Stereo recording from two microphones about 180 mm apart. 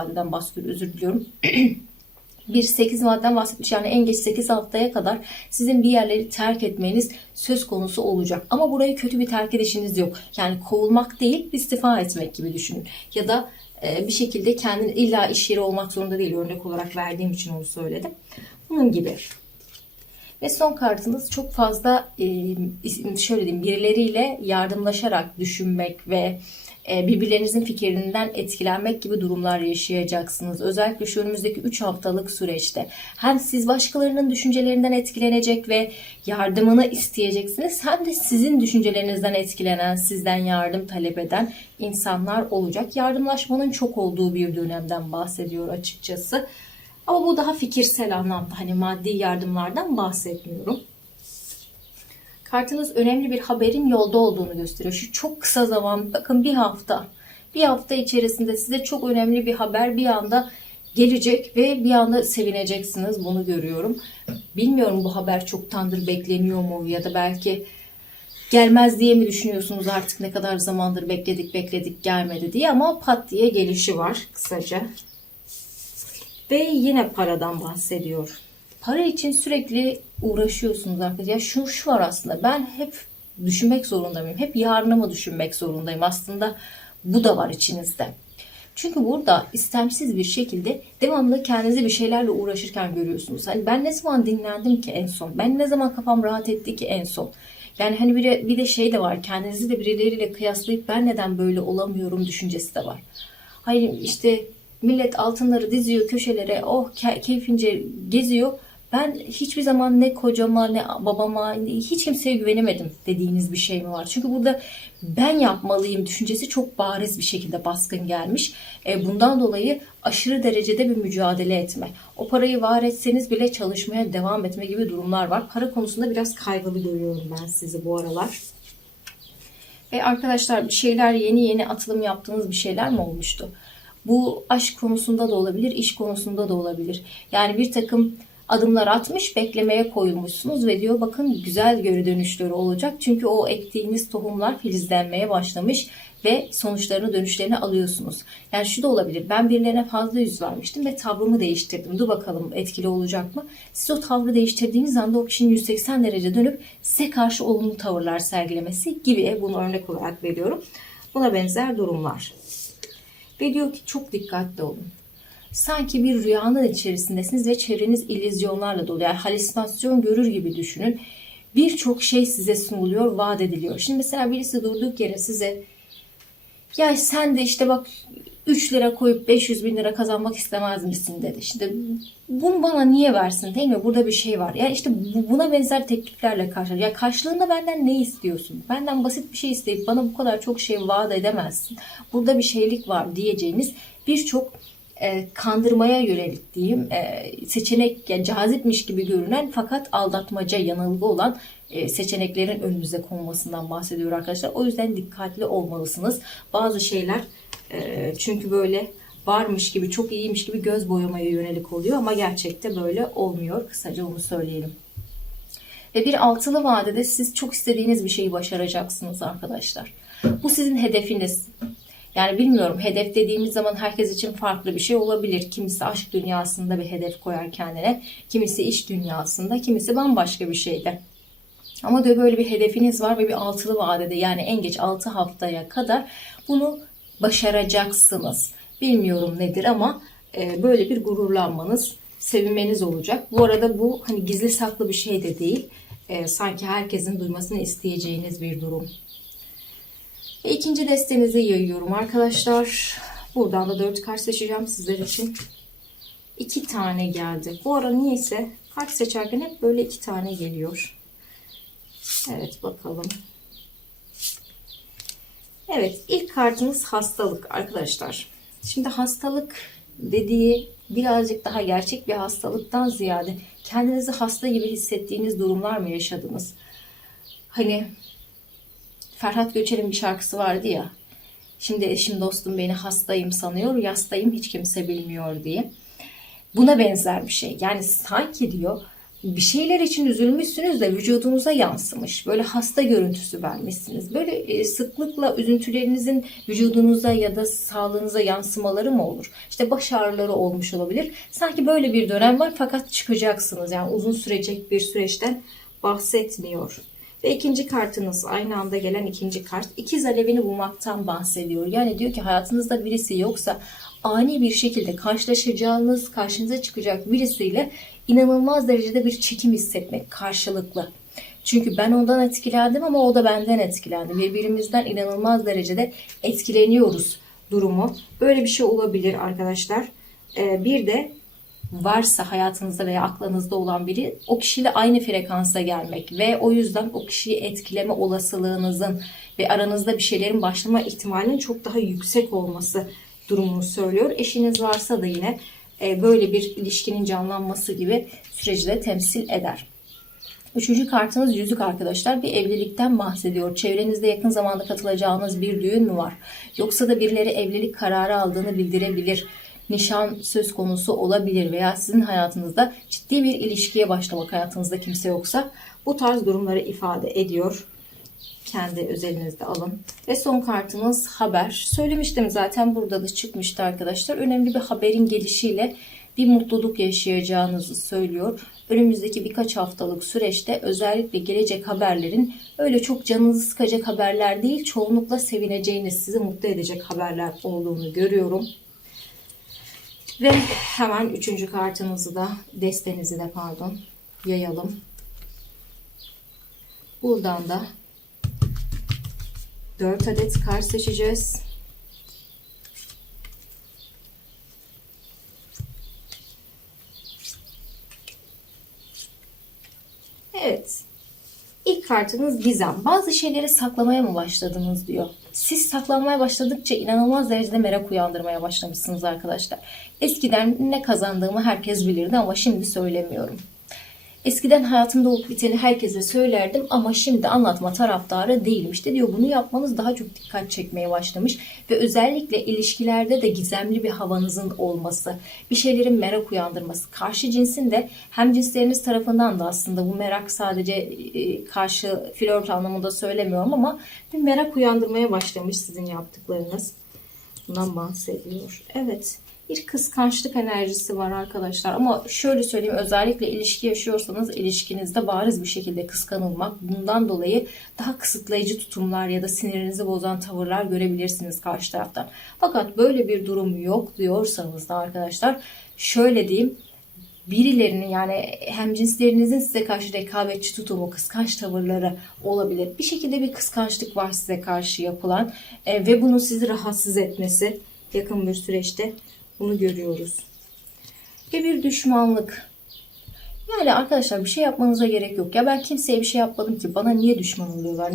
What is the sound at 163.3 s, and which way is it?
A woman's voice, 15° left (ahead or behind).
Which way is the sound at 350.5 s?
10° left (ahead or behind).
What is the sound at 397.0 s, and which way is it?
Speech, 20° left (ahead or behind).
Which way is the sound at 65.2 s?
25° left (ahead or behind).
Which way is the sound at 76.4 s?
15° left (ahead or behind).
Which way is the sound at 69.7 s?
10° left (ahead or behind).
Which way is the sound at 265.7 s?
15° left (ahead or behind).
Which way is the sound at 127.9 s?
10° left (ahead or behind).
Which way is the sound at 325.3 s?
15° left (ahead or behind).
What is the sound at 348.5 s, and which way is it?
Speech, 10° left (ahead or behind).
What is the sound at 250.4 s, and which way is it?
A woman's voice, 20° left (ahead or behind).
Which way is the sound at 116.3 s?
10° left (ahead or behind).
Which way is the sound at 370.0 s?
15° left (ahead or behind).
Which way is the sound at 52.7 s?
10° left (ahead or behind).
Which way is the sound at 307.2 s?
20° left (ahead or behind).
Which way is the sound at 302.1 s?
5° left (ahead or behind).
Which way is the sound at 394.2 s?
20° left (ahead or behind).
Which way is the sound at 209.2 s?
10° left (ahead or behind).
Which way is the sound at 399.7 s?
15° left (ahead or behind).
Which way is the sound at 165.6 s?
15° left (ahead or behind).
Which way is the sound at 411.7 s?
15° left (ahead or behind).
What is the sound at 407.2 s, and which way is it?
Bird, 5° right (ahead or behind).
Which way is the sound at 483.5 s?
15° left (ahead or behind).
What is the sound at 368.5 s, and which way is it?
Speech, 10° left (ahead or behind).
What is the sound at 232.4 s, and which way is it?
Speech, 10° left (ahead or behind).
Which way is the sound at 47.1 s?
15° left (ahead or behind).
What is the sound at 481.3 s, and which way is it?
Speech, 10° left (ahead or behind).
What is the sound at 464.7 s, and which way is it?
Speech, 10° left (ahead or behind).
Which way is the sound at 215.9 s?
10° left (ahead or behind).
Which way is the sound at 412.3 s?
5° left (ahead or behind).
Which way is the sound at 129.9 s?
10° left (ahead or behind).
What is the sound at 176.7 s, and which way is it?
A woman's voice, 15° left (ahead or behind).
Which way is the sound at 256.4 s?
15° left (ahead or behind).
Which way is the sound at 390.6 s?
10° left (ahead or behind).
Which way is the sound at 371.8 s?
5° left (ahead or behind).